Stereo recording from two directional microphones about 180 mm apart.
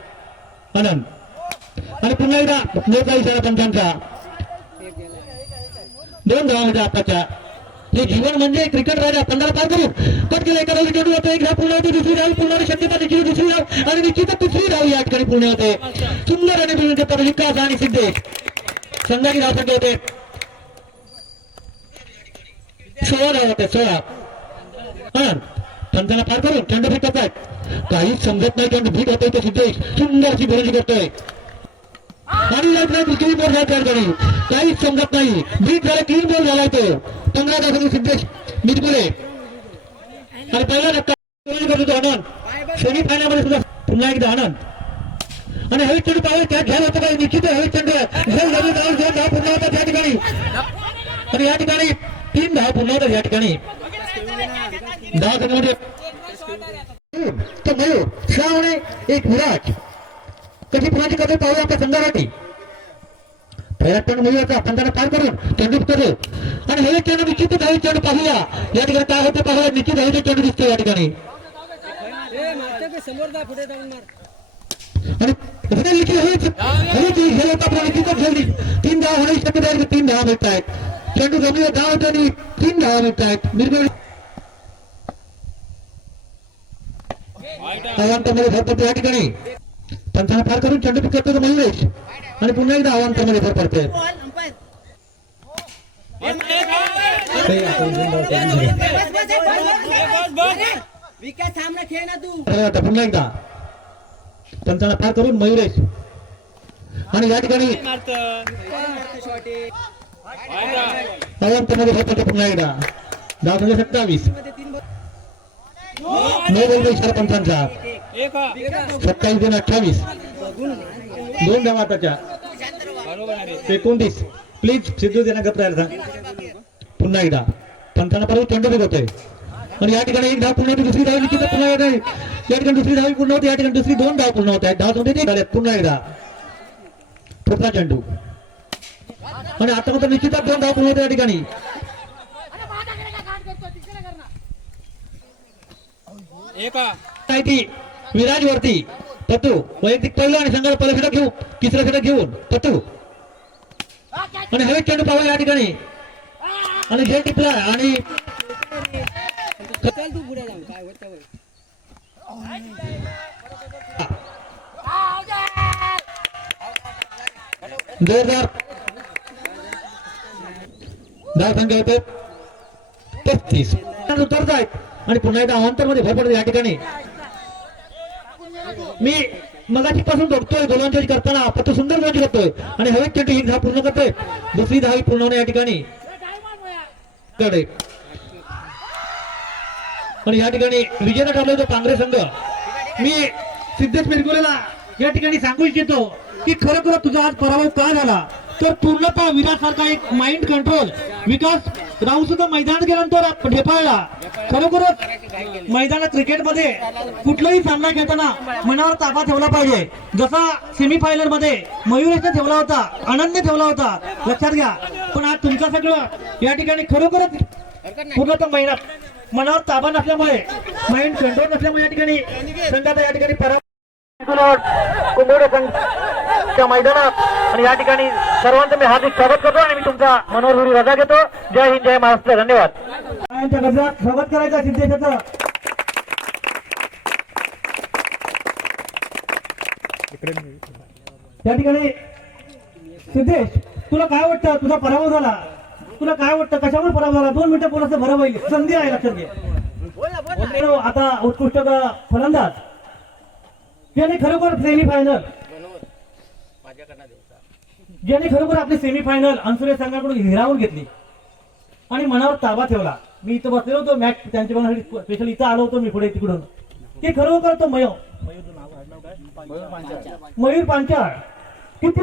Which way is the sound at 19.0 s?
65° right (ahead or behind).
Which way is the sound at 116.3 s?
45° right (ahead or behind).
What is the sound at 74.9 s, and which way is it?
A man's voice, 65° right (ahead or behind).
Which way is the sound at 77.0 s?
65° right (ahead or behind).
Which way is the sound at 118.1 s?
40° right (ahead or behind).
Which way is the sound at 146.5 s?
45° right (ahead or behind).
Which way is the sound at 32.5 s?
75° right (ahead or behind).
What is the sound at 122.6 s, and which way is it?
Chatter, 65° right (ahead or behind).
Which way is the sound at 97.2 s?
65° right (ahead or behind).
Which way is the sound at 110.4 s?
50° right (ahead or behind).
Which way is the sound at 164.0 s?
65° right (ahead or behind).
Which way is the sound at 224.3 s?
10° right (ahead or behind).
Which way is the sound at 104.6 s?
65° right (ahead or behind).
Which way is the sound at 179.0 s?
70° right (ahead or behind).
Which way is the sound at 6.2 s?
75° right (ahead or behind).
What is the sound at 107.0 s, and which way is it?
A man's voice, 65° right (ahead or behind).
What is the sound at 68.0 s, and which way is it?
A man's voice, 65° right (ahead or behind).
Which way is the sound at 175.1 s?
70° right (ahead or behind).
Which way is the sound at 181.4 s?
70° right (ahead or behind).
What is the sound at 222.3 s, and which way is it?
A man's voice, 60° right (ahead or behind).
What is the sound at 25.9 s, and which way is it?
Speech, 70° right (ahead or behind).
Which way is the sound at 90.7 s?
65° right (ahead or behind).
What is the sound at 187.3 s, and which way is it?
Speech, 70° right (ahead or behind).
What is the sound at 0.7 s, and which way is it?
A man's voice, 70° right (ahead or behind).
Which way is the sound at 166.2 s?
75° right (ahead or behind).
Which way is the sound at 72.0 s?
60° right (ahead or behind).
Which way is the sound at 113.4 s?
65° right (ahead or behind).